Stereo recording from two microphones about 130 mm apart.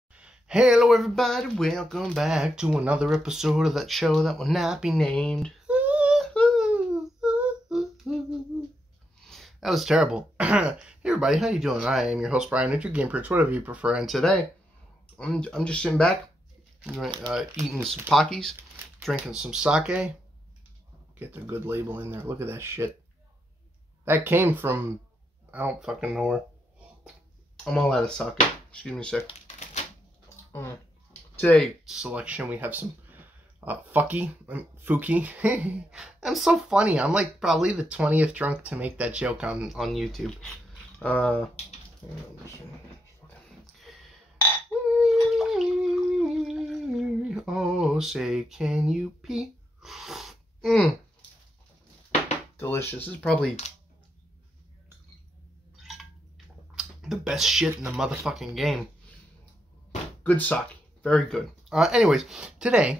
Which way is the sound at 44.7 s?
5° right (ahead or behind).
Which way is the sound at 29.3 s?
60° left (ahead or behind).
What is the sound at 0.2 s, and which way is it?
Speech, 5° right (ahead or behind).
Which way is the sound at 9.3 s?
Centre (ahead or behind).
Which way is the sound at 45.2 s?
5° right (ahead or behind).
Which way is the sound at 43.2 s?
15° left (ahead or behind).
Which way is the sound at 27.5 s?
5° left (ahead or behind).